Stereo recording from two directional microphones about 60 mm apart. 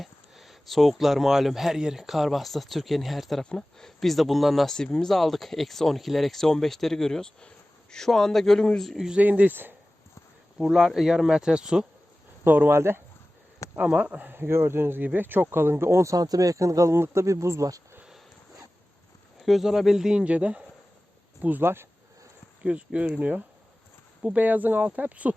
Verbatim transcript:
Soğuklar malum, her yer kar bastı Türkiye'nin her tarafına. Biz de bundan nasibimizi aldık. Eksi on ikiler, eksi on beşleri görüyoruz. Şu anda gölün yüzeyindeyiz. Buralar yarım metre su normalde. Ama gördüğünüz gibi çok kalın, bir on santime yakın kalınlıkta bir buz var. Göz alabildiğince de buzlar göz görünüyor. Bu beyazın altı hep su.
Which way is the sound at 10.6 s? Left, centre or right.
Centre.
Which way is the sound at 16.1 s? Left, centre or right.
Right.